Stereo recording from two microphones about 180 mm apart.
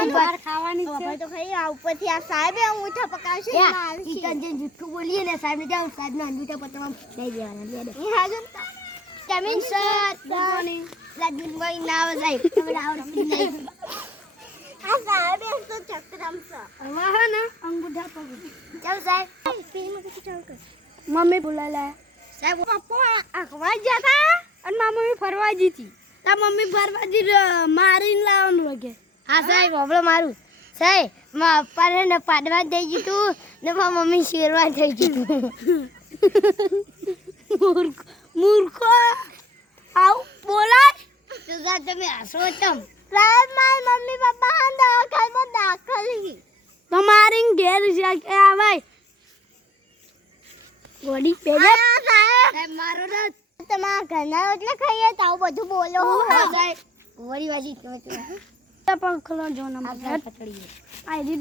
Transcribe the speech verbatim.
બાર ખાવાની છે ભાઈ તો ખાઈ આ ઉપરથી આ સાહેબે અંગૂઠા પકાવશે મારશે ઈ કંજન જુઠ્ઠું બોલીએ ને સાહેબને જાવ સાહેબનો અંગૂઠા પતવા લઈ દેવાના લે દે ઈ હાજર coming sir good morning good morning નાવ સાહેબ તમે આવડતી નહીં આ સાહેબે તો ચક્રમ છે વાહ ના અંગૂઠા પકડ ચાલ સાહેબ ફિલ્મ કે ચાલ કર મમ્મી બોલાલા સાહેબ પપ્પા અખવા જતા અને મમ્મી ફરવા જીતી તા મમ્મી ફરવા જી મારીને લાવવાનું લાગે હા સાહેબ ઓબળો મારું સાહેબ માં પપ્પાને ને પાડવા દઈ જીતું ને માં મમ્મી શેરવા થઈ જીતું મૂર્ખ મૂર્ખો આવ બોલાય તો જા તમે હસો તમ સાહેબ મારી મમ્મી પપ્પા હા દવાખાનામાં દાખલ હી તમારી ઘેર છે કે આ ભાઈ ગોડી પેલે સાહેબ મારો ના તમારા ઘરના એટલે ખાઈએ તાવ બધું બોલો સાહેબ વળી વાજી તો પણ ખલો જો ના પકડીએ આ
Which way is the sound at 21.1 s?
15° right (ahead or behind).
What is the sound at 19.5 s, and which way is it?
Speech, 70° right (ahead or behind).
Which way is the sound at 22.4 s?
60° right (ahead or behind).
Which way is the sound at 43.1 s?
15° left (ahead or behind).